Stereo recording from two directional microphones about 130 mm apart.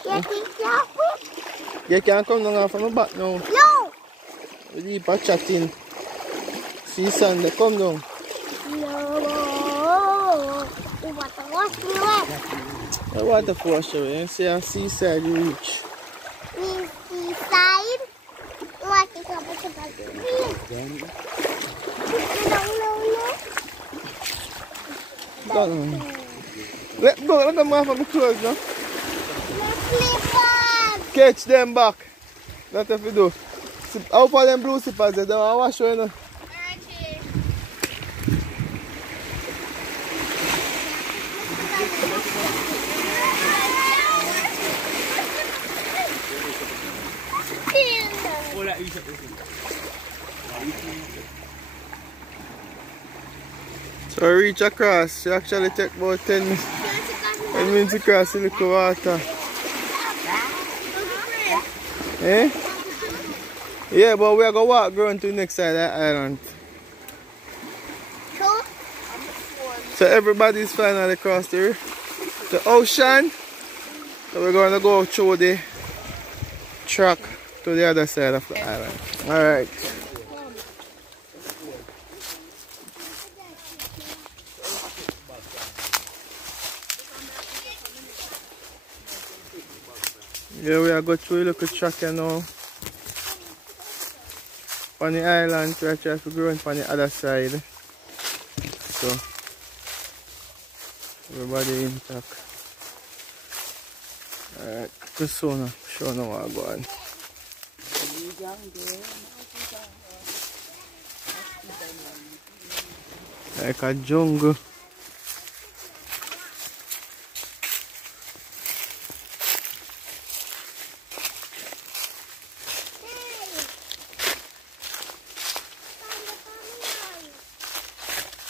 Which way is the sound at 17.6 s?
30° left (ahead or behind).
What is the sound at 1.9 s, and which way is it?
Speech, 35° right (ahead or behind).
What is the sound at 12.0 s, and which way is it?
Splash, 5° right (ahead or behind).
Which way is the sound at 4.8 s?
40° right (ahead or behind).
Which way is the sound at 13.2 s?
50° right (ahead or behind).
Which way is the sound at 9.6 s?
5° right (ahead or behind).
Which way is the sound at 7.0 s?
40° right (ahead or behind).